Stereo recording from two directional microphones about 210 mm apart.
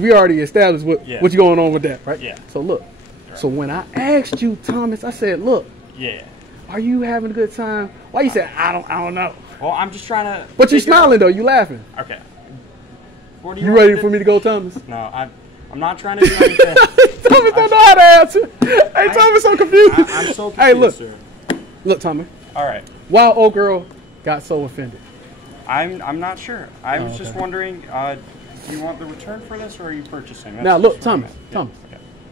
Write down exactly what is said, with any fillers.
We already established what yeah. what's going on with that, right? Yeah. So look, right. so when I asked you, Thomas, I said, look, yeah, are you having a good time? Why you said I don't I don't know? Well, I'm just trying to. But you're smiling though. You laughing? Okay. What do you? You ready for me to go, Thomas? No, I. I'm not trying to do anything. Thomas don't know how to answer. Hey, I, Thomas, I'm confused. I, I'm so confused, hey, look, sir. Look, Thomas. All right. Why old girl got so offended? I'm I'm not sure. I was oh, okay. just wondering. Uh, do you want the return for this, or are you purchasing? That's now look, Thomas. Yeah. Thomas. Okay.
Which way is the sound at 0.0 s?
50° right (ahead or behind).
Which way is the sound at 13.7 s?
55° right (ahead or behind).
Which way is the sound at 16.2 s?
60° right (ahead or behind).